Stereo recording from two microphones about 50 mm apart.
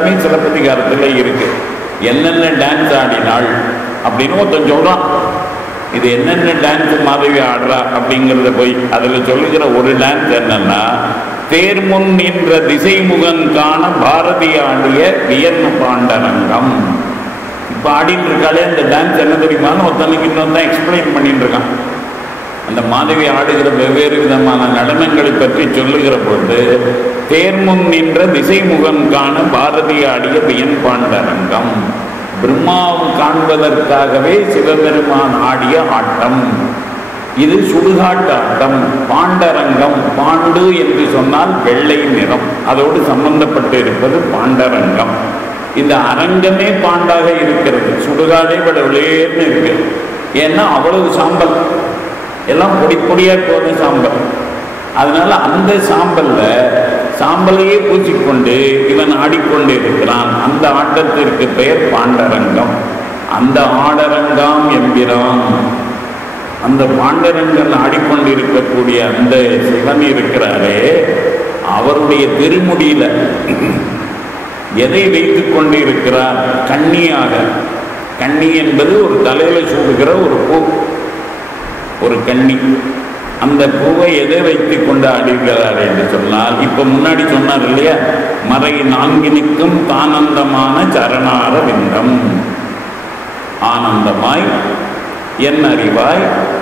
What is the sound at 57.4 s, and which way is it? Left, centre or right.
A man's voice, right.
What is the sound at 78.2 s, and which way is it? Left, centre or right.
A man's voice, right.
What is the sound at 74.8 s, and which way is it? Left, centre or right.
A man's voice, right.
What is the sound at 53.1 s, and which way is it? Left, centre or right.
Music, right.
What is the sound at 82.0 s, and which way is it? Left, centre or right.
A man's voice, right.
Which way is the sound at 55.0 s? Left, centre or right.
Right.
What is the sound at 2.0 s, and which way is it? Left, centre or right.
A man's voice, right.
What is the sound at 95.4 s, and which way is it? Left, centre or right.
A man's voice, right.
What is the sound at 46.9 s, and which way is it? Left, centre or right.
A man's voice, right.